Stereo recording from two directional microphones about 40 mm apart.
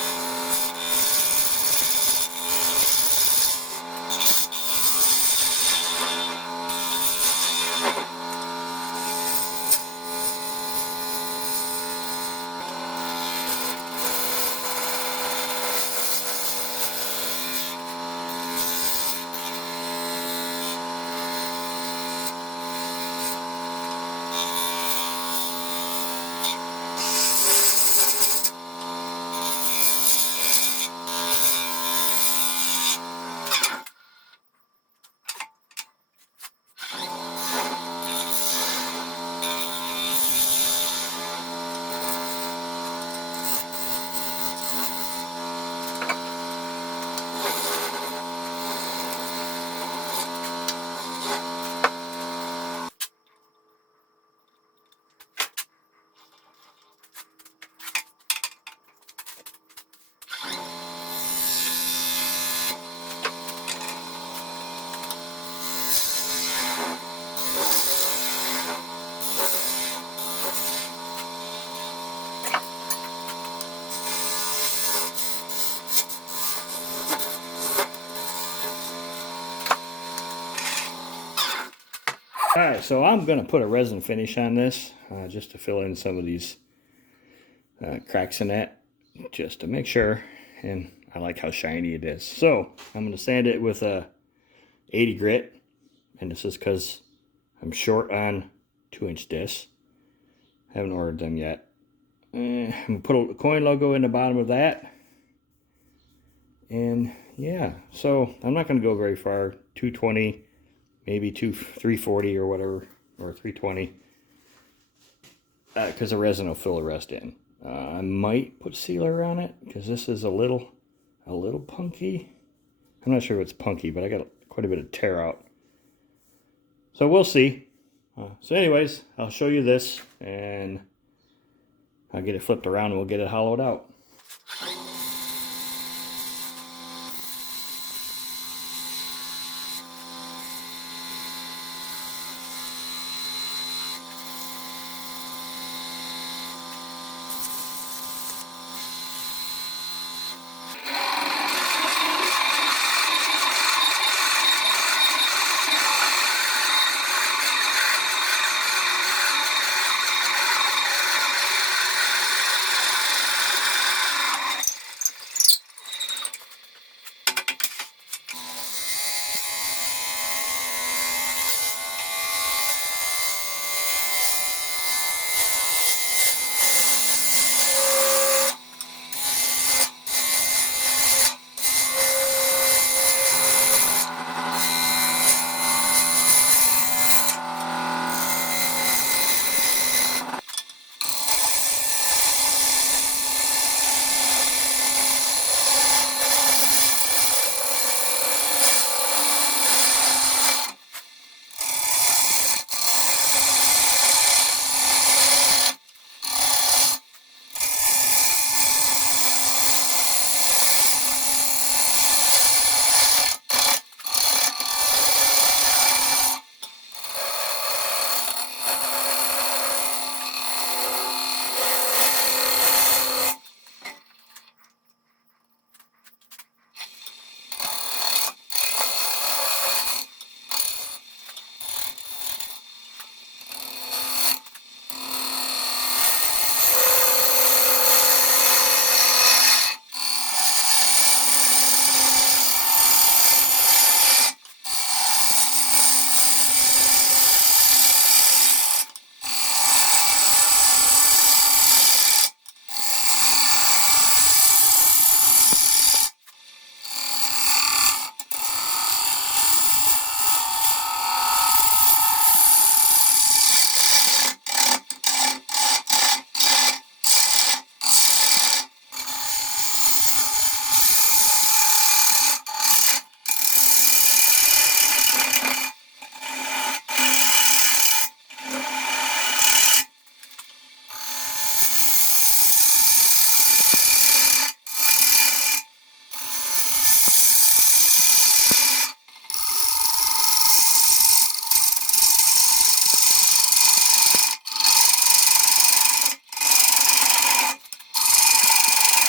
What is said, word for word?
Alright, so I'm going to put a resin finish on this uh, just to fill in some of these uh, cracks in that, just to make sure, and I like how shiny it is. So I'm going to sand it with a eighty grit, and this is because I'm short on two inch discs. I haven't ordered them yet. Eh, I'm going to put a coin logo in the bottom of that, and yeah, so I'm not going to go very far, two twenty, maybe two, three forty or whatever, or three twenty, because uh, the resin will fill the rest in. Uh, I might put sealer on it, because this is a little, a little punky. I'm not sure if it's punky, but I got quite a bit of tear out. So we'll see. Uh, so anyways, I'll show you this, and I'll get it flipped around, and we'll get it hollowed out.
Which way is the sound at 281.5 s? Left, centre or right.
Centre.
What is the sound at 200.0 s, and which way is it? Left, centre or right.
Wood, centre.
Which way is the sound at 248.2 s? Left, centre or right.
Centre.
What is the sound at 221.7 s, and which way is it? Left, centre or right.
Wood, centre.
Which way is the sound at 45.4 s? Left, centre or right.
Centre.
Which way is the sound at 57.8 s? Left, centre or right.
Centre.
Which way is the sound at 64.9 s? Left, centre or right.
Centre.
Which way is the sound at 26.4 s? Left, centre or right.
Centre.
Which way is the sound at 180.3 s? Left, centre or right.
Centre.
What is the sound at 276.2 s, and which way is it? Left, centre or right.
Wood, centre.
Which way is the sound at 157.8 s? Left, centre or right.
Centre.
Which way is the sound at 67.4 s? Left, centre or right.
Centre.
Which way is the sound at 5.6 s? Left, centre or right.
Centre.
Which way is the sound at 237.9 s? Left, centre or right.
Centre.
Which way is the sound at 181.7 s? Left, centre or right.
Centre.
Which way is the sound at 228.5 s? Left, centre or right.
Left.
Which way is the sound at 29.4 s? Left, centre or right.
Left.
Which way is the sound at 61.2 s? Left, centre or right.
Centre.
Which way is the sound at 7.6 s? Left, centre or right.
Centre.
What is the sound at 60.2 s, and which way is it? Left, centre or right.
Drill, centre.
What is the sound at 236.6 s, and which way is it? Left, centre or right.
Wood, left.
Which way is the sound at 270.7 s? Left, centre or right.
Centre.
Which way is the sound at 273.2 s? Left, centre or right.
Centre.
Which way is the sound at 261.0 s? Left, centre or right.
Centre.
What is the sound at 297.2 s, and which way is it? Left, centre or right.
Rub, centre.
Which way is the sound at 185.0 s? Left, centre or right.
Centre.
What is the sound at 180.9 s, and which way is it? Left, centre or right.
Printer, centre.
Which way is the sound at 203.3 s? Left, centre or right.
Centre.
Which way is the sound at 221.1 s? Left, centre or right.
Centre.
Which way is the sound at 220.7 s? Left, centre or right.
Centre.